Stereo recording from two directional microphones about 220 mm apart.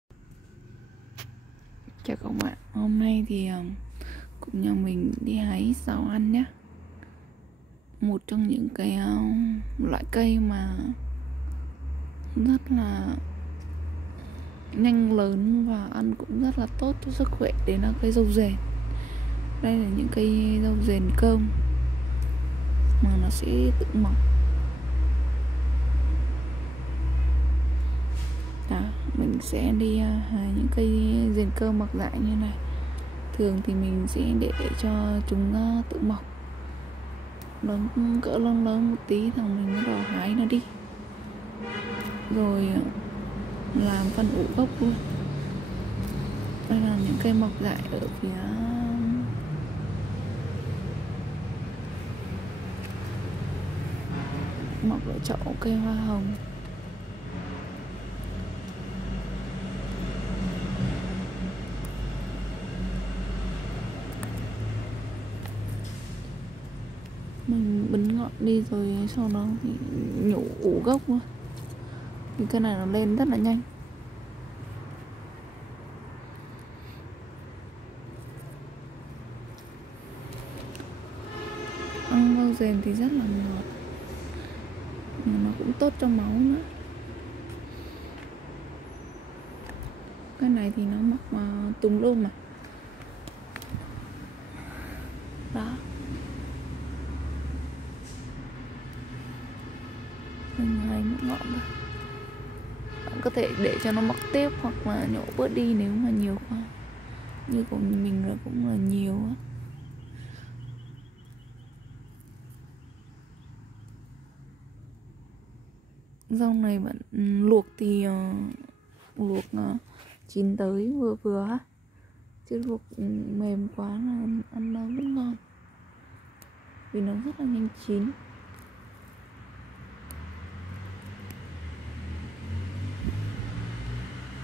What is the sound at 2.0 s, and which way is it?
Speech, 10° right (ahead or behind).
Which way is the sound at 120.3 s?
10° right (ahead or behind).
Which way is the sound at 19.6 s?
35° right (ahead or behind).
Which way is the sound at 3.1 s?
30° right (ahead or behind).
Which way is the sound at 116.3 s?
40° right (ahead or behind).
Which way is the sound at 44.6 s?
30° right (ahead or behind).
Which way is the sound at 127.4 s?
25° right (ahead or behind).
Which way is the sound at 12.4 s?
50° right (ahead or behind).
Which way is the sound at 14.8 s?
40° right (ahead or behind).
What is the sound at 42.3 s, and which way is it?
Speech, 20° right (ahead or behind).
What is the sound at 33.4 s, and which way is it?
Speech, 25° right (ahead or behind).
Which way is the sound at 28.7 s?
25° right (ahead or behind).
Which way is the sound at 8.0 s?
40° right (ahead or behind).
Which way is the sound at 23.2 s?
30° right (ahead or behind).